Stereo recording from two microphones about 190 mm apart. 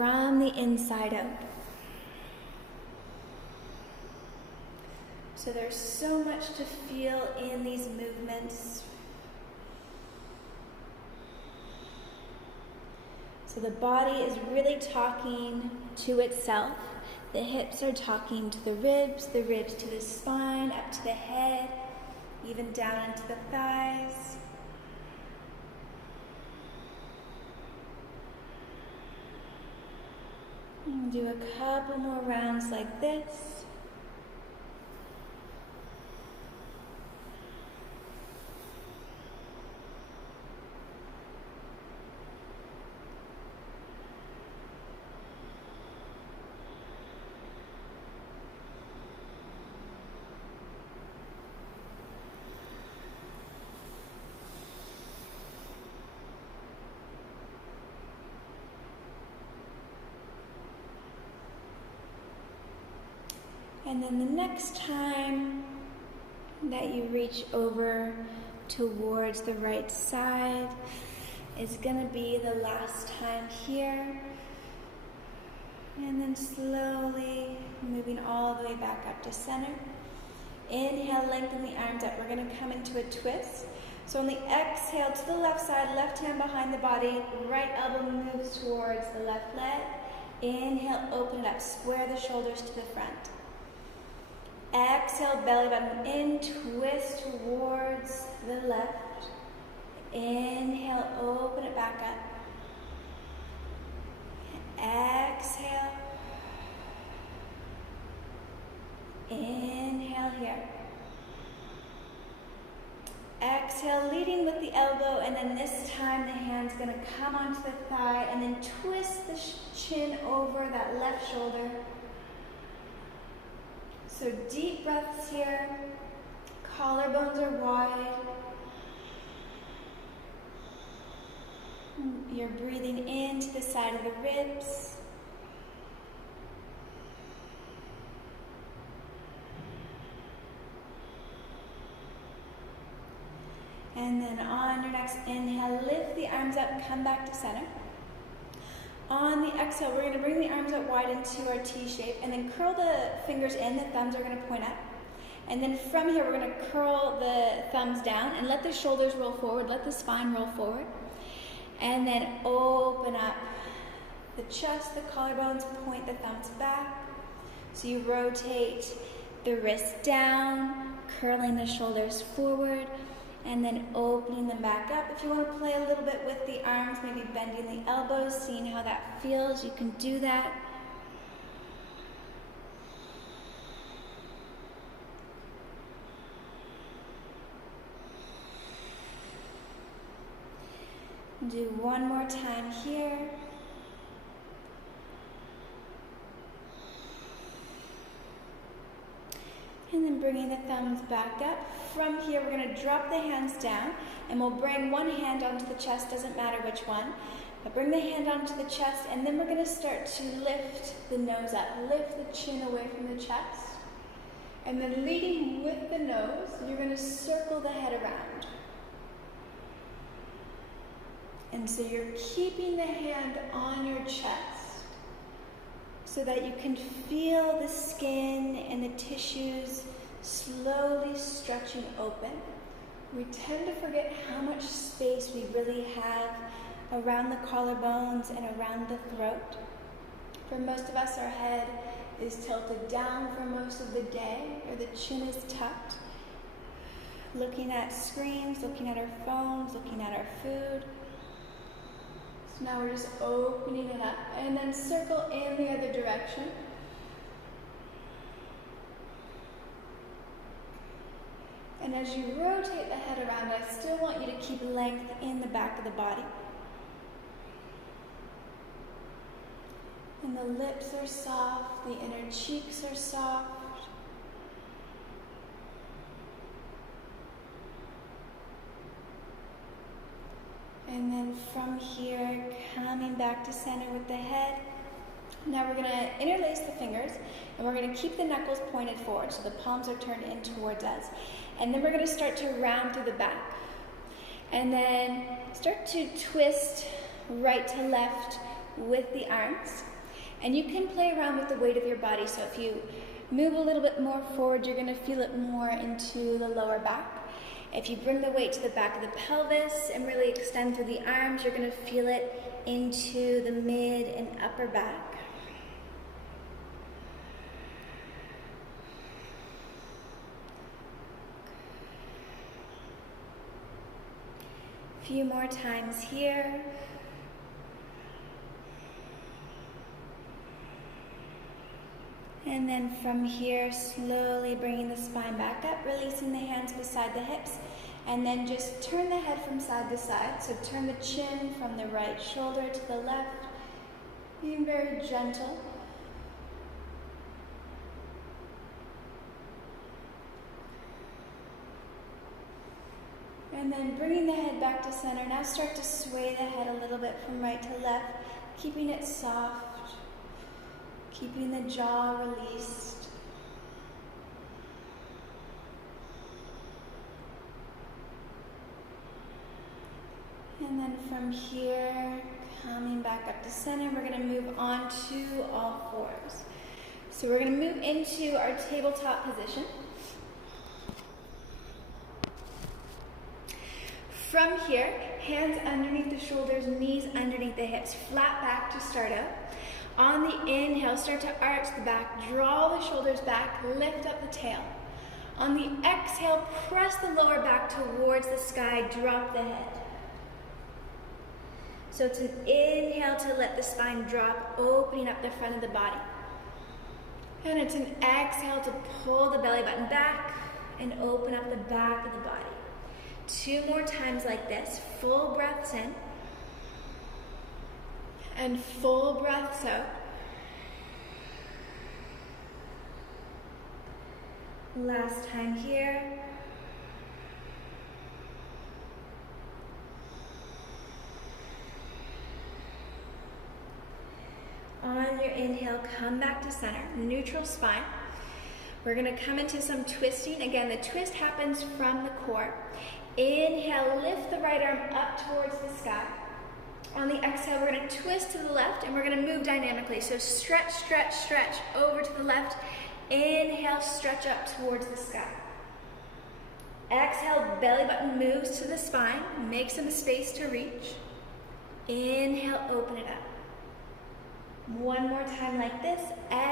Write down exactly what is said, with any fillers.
from the inside out. So there's so much to feel in these movements. So the body is really talking to itself. The hips are talking to the ribs, the ribs to the spine, up to the head, even down into the thighs. And do a couple more rounds like this. And then the next time that you reach over towards the right side is going to be the last time here. And then slowly moving all the way back up to center. Inhale, lengthen the arms up. We're going to come into a twist. So on the exhale to the left side, left hand behind the body, right elbow moves towards the left leg. Inhale, open it up, square the shoulders to the front. Exhale, belly button in, twist towards the left. Inhale, open it back up. Exhale. Inhale here. Exhale, leading with the elbow, and then this time the hand's gonna come onto the thigh and then twist the chin over that left shoulder. So deep breaths here, collarbones are wide. You're breathing into the side of the ribs. And then on your next inhale, lift the arms up, come back to center. On the exhale, we're going to bring the arms out wide into our T shape and then curl the fingers in, the thumbs are going to point up. And then from here, we're going to curl the thumbs down and let the shoulders roll forward, let the spine roll forward. And then open up the chest, the collarbones, point the thumbs back. So you rotate the wrists down, curling the shoulders forward, and then opening them back up. If you want to play a little bit with the arms, maybe bending the elbows, seeing how that feels, you can do that. Do one more time here. And then bringing the thumbs back up. From here, we're going to drop the hands down, and we'll bring one hand onto the chest, doesn't matter which one. But bring the hand onto the chest, and then we're going to start to lift the nose up. Lift the chin away from the chest. And then leading with the nose, you're going to circle the head around. And so you're keeping the hand on your chest so that you can feel the skin and the tissues slowly stretching open. We tend to forget how much space we really have around the collarbones and around the throat. For most of us, our head is tilted down for most of the day, or the chin is tucked, looking at screens, looking at our phones, looking at our food. So now we're just opening it up, and then circle in the other direction. And as you rotate the head around, I still want you to keep length in the back of the body. And the lips are soft, the inner cheeks are soft. And then from here, coming back to center with the head. Now we're going to interlace the fingers, and we're going to keep the knuckles pointed forward, so the palms are turned in towards us. And then we're going to start to round through the back. And then start to twist right to left with the arms. And you can play around with the weight of your body, so if you move a little bit more forward, you're going to feel it more into the lower back. If you bring the weight to the back of the pelvis and really extend through the arms, you're going to feel it into the mid and upper back. A few more times here. And then from here, slowly bringing the spine back up, releasing the hands beside the hips, and then just turn the head from side to side. So turn the chin from the right shoulder to the left, being very gentle. And then bringing the head back to center. Now start to sway the head a little bit from right to left, keeping it soft. Keeping the jaw released. And then from here, coming back up to center, we're going to move on to all fours. So we're going to move into our tabletop position. From here, hands underneath the shoulders, knees underneath the hips, flat back to start out. On the inhale, start to arch the back, draw the shoulders back, lift up the tail. On the exhale, press the lower back towards the sky, drop the head. So it's an inhale to let the spine drop, opening up the front of the body. And it's an exhale to pull the belly button back and open up the back of the body. Two more times like this, full breaths in. And full breaths out. Last time here. On your inhale, come back to center, neutral spine. We're going to come into some twisting. Again, the twist happens from the core. Inhale, lift the right arm up towards the sky. On the exhale, we're going to twist to the left, and we're going to move dynamically. So stretch, stretch, stretch over to the left. Inhale, stretch up towards the sky. Exhale, belly button moves to the spine. Make some space to reach. Inhale, open it up. One more time like this.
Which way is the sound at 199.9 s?
35° right (ahead or behind).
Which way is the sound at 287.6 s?
35° right (ahead or behind).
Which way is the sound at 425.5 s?
50° right (ahead or behind).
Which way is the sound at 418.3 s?
35° right (ahead or behind).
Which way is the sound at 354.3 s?
35° right (ahead or behind).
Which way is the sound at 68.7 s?
30° right (ahead or behind).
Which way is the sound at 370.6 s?
35° right (ahead or behind).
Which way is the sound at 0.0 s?
30° right (ahead or behind).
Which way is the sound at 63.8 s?
30° right (ahead or behind).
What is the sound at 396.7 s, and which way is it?
A woman's voice, 40° right (ahead or behind).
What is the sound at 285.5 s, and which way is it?
A woman's voice, 35° right (ahead or behind).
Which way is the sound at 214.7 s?
30° right (ahead or behind).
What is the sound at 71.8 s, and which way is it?
A woman's voice, 40° right (ahead or behind).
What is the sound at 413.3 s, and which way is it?
A woman's voice, 50° right (ahead or behind).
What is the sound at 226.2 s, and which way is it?
A woman's voice, 35° right (ahead or behind).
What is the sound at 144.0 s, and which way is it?
A woman's voice, 35° right (ahead or behind).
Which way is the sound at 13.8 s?
30° right (ahead or behind).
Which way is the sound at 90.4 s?
30° right (ahead or behind).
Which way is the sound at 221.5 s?
35° right (ahead or behind).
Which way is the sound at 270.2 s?
30° right (ahead or behind).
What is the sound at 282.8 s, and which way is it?
A woman's voice, 35° right (ahead or behind).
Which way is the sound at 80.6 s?
30° right (ahead or behind).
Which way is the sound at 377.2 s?
30° right (ahead or behind).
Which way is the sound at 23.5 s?
40° right (ahead or behind).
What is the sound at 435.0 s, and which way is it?
A woman's voice, 50° right (ahead or behind).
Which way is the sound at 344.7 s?
35° right (ahead or behind).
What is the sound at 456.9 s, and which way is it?
A woman's voice, 40° right (ahead or behind).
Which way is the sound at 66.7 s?
35° right (ahead or behind).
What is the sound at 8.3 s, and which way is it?
A woman's voice, 40° right (ahead or behind).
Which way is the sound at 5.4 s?
45° right (ahead or behind).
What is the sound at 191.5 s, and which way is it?
A woman's voice, 35° right (ahead or behind).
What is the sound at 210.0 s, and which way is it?
A woman's voice, 35° right (ahead or behind).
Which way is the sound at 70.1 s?
35° right (ahead or behind).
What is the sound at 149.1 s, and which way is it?
A woman's voice, 35° right (ahead or behind).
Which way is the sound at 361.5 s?
35° right (ahead or behind).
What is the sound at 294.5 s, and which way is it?
A woman's voice, 35° right (ahead or behind).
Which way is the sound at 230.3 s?
35° right (ahead or behind).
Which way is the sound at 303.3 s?
30° right (ahead or behind).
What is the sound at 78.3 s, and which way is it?
A woman's voice, 35° right (ahead or behind).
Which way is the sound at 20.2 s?
40° right (ahead or behind).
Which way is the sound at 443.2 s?
40° right (ahead or behind).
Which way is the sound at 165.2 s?
35° right (ahead or behind).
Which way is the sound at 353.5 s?
35° right (ahead or behind).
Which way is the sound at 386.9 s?
40° right (ahead or behind).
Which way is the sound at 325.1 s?
40° right (ahead or behind).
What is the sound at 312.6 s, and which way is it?
A woman's voice, 45° right (ahead or behind).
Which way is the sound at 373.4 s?
35° right (ahead or behind).